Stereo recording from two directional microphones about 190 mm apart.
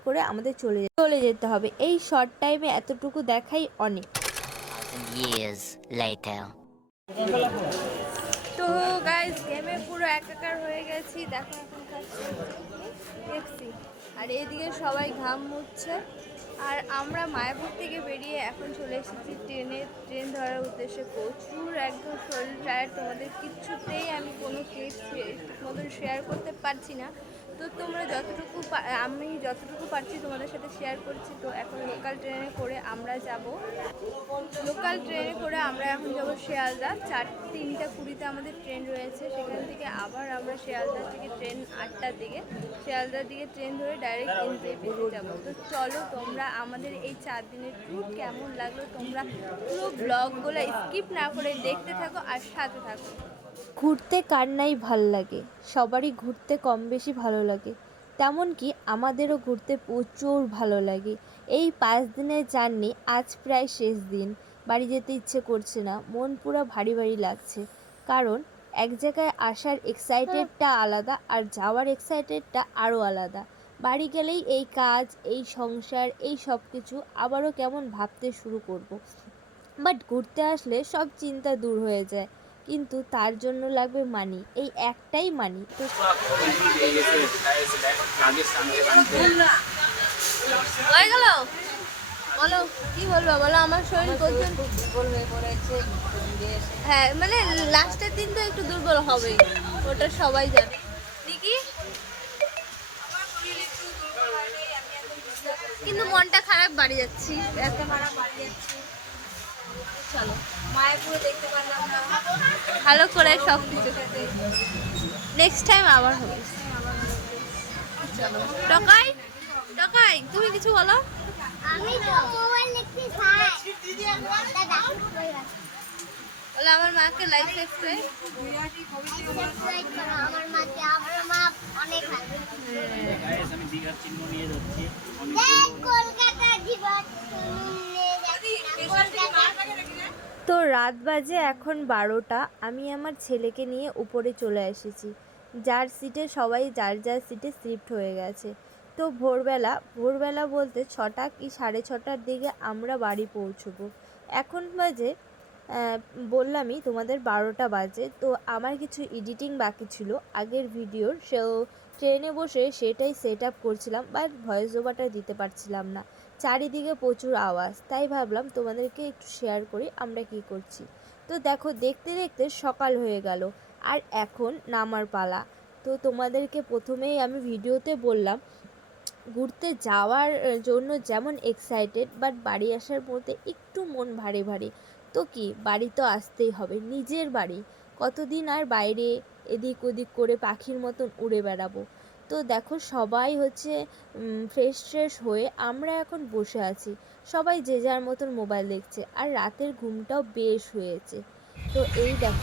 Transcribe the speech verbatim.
করে আমাদের চলে চলে যেতে হবে। এই শর্ট টাইমে এতটুকু দেখাই অনেক। তো গাইস গেমে পুরো একাকার হয়ে গেছি, দেখো এখন দেখছি। আর এইদিকে সবাই ঘাম মুছছে। আর আমরা মায়াপুর থেকে বেরিয়ে এখন চলে এসেছি ট্রেনে, ট্রেন ধরার উদ্দেশ্যে। প্রচুর একদম শরীর টায়ার, তোমাদের কিচ্ছুতেই আমি কোনো ক্লিপ মতন শেয়ার করতে পারছি না। তো তোমরা যতটুকু আমি যতটুকু পারছি তোমাদের সাথে শেয়ার করছি। তো এখন লোকাল ট্রেনে করে আমরা যাব লোকাল ট্রেনে করে আমরা এখন যাব শিয়ালদা। চার তিনটা কুড়িতে আমাদের ট্রেন রয়েছে, সেখান থেকে আবার আমরা শিয়ালদা থেকে ট্রেন আটটার দিকে শিয়ালদার দিকে ট্রেন ধরে ডাইরেক্ট এনজেপিতে যাবো। তো চলো তোমরা আমাদের এই চার দিনের ট্যুর কেমন লাগলো তোমরা পুরো ব্লগগুলো স্কিপ না করে দেখতে থাকো আর সাথে থাকো। ঘুরতে কার নাই ভাল লাগে, সবারই ঘুরতে কম বেশি ভালো লাগে, তেমন কি আমাদেরও ঘুরতে প্রচুর ভালো লাগে। এই পাঁচ দিনের জার্নি আজ প্রায় শেষ দিন, বাড়ি যেতে ইচ্ছে করছে না, মন পুরো ভারী ভারী লাগছে। কারণ এক জায়গায় আসার এক্সাইটেডটা আলাদা আর যাওয়ার এক্সাইটেডটা আরও আলাদা। বাড়ি গেলেই এই কাজ, এই সংসার, এই সব কিছু আবারও কেমন ভাবতে শুরু করব। বাট ঘুরতে আসলে সব চিন্তা দূর হয়ে যায়, কিন্তু তার জন্য লাগবে মানি, এই একটাই মানি। তো হয়ে গেল, বলো কি বলবো বলো। আমার শরীর প্রচুর দুর্বল হয়ে পড়েছে। হ্যাঁ মানে লাস্টের দিন তো একটু দুর্বল হবেই, ওটা সবাই জানে। দেখি কিন্তু মনটা খারাপ, বাড়ি যাচ্ছি, এত খারাপ বাড়ি যাচ্ছি। চলো মায়াপুর দেখতে পারলাম না, ভালো করে সব কিছু নেক্সট টাইম আবার হবে। চলো টকাই টকাই তুমি কিছু বলো। আমি তো মোবাইল দেখতে চাই। বলে আমার মাকে লাইক সাবস্ক্রাইব করো। আমার মাকে আমার মা অনেক ভালো। গাইস আমি দীঘার চিহ্ন নিয়ে যাচ্ছি। কলকাতা জীবন তো রাত বাজে এখন বারোটা। আমি আমার ছেলেকে নিয়ে উপরে চলে এসেছি, যার সিটে সবাই যার যার সিটে শিফট হয়ে গেছে। তো ভোরবেলা ভোরবেলা বলতে ছটা কি সাড়ে ছটার দিকে আমরা বাড়ি পৌঁছবো। এখন বাজে বললামই তোমাদের বারোটা বাজে। তো আমার কিছু এডিটিং বাকি ছিল আগের ভিডিওর, সেও ট্রেনে বসে সেটাই সেট আপ করছিলাম, বাট ভয়েস ওভারটা দিতে পারছিলাম না, চারিদিকে প্রচুর আওয়াজ। তাই ভাবলাম তোমাদেরকে একটু শেয়ার করি আমরা কি করছি। তো দেখো দেখতে দেখতে সকাল হয়ে গেল আর এখন নামার পালা। তো তোমাদেরকে প্রথমেই আমি ভিডিওতে বললাম ঘুরতে যাওয়ার জন্য যেমন এক্সাইটেড, বাট বাড়ি আসার মধ্যে একটু মন ভারী ভারী। তো কি বাড়ি তো আসতেই হবে, নিজের বাড়ি, কতদিন আর বাইরে এদিক ওদিক করে পাখির মতন উড়ে বেড়াবো। তো দেখো সবাই হচ্ছে ফ্রেশ ফ্রেশ হয়ে আমরা এখন বসে আছি, সবাই যে যার মতন মোবাইল দেখছে আর রাতের ঘুমটাও বেশ হয়েছে। তো এই দেখো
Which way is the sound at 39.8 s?
Centre (ahead or behind).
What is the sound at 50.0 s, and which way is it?
A woman's voice, centre (ahead or behind).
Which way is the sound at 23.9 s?
5° left (ahead or behind).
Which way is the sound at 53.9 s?
20° right (ahead or behind).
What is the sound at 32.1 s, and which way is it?
Speech, centre (ahead or behind).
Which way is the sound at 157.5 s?
15° right (ahead or behind).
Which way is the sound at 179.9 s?
25° right (ahead or behind).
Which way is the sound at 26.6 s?
Centre (ahead or behind).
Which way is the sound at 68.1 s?
20° right (ahead or behind).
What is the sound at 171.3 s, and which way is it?
A woman's voice, 15° right (ahead or behind).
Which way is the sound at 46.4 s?
Centre (ahead or behind).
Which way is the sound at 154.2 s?
15° right (ahead or behind).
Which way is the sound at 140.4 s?
10° right (ahead or behind).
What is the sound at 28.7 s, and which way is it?
Speech, centre (ahead or behind).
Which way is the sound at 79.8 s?
20° right (ahead or behind).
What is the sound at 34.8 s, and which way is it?
Speech, centre (ahead or behind).